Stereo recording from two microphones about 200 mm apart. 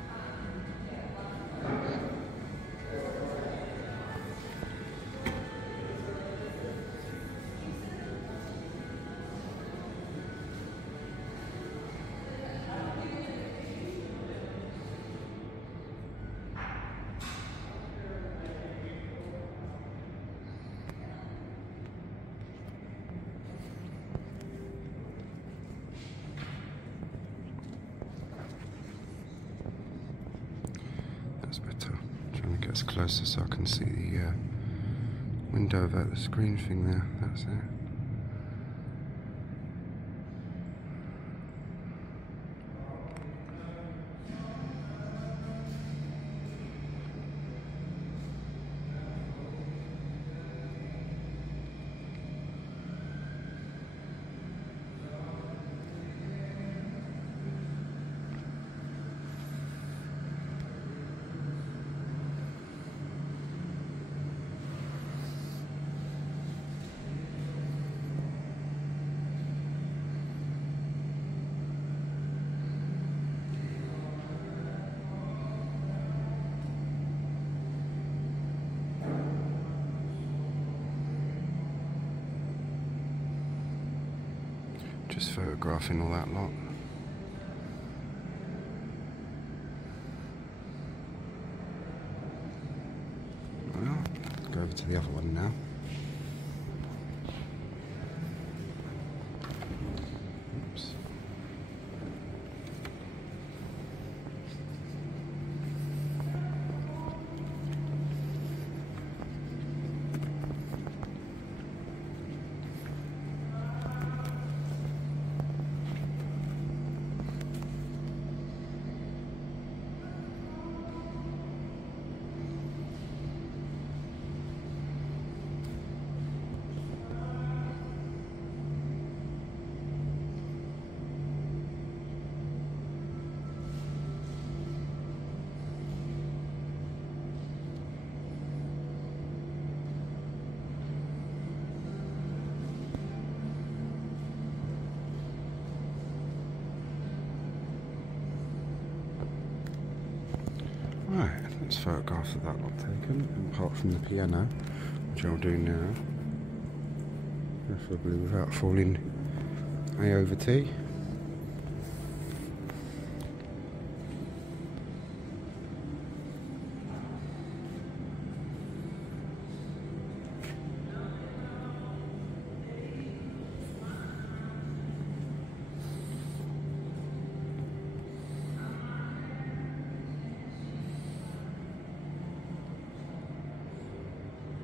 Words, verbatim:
Better. I'm trying to get closer so I can see the uh, window of the screen thing there. That's it. Just photographing all that lot. Well, let's go over to the other one now. Oops. Right, that's photographs of that lot taken, apart from the piano, which I'll do now, preferably without falling A over T.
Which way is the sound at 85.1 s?
Centre (ahead or behind).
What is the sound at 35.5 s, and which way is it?
Speech, centre (ahead or behind).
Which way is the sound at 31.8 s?
Centre (ahead or behind).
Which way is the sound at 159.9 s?
5° right (ahead or behind).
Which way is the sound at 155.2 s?
5° right (ahead or behind).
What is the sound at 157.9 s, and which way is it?
Speech, 10° right (ahead or behind).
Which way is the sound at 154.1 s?
25° left (ahead or behind).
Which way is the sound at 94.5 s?
25° left (ahead or behind).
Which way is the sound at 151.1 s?
Centre (ahead or behind).